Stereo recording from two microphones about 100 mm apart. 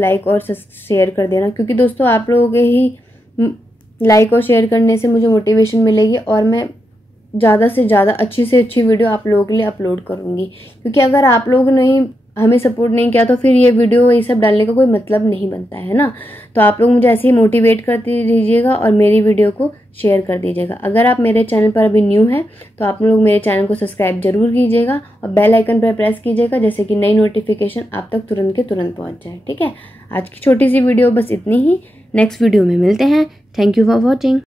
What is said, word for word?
Like और share कर देना, क्योंकि दोस्तों आप लोगों के ही लाइक और शेयर करने से मुझे मोटिवेशन मिलेगी और मैं ज़्यादा से ज़्यादा अच्छी से अच्छी वीडियो आप लोगों के लिए अपलोड करूँगी। क्योंकि अगर आप लोग नहीं हमें सपोर्ट नहीं किया तो फिर ये वीडियो ये सब डालने का कोई मतलब नहीं बनता है ना। तो आप लोग मुझे ऐसे ही मोटिवेट करते दीजिएगा और मेरी वीडियो को शेयर कर दीजिएगा। अगर आप मेरे चैनल पर अभी न्यू हैं तो आप लोग मेरे चैनल को सब्सक्राइब जरूर कीजिएगा और बेल आइकन पर प्रेस कीजिएगा, जैसे कि नई नोटिफिकेशन आप तक तुरंत के तुरंत पहुँच जाए। ठीक है, आज की छोटी सी वीडियो बस इतनी ही। नेक्स्ट वीडियो में मिलते हैं। Thank you for watching.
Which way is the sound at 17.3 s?
20° left (ahead or behind).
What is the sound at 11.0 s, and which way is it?
A woman's voice, 30° left (ahead or behind).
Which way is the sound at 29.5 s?
20° left (ahead or behind).